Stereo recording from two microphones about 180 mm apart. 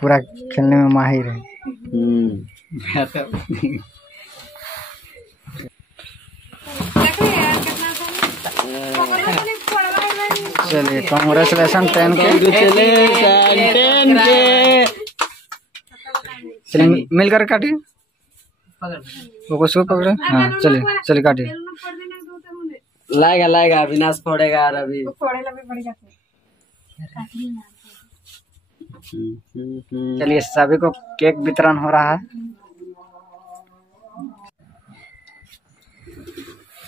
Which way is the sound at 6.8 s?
10° left (ahead or behind).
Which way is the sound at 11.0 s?
Centre (ahead or behind).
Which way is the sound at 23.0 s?
60° left (ahead or behind).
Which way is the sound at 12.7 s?
70° left (ahead or behind).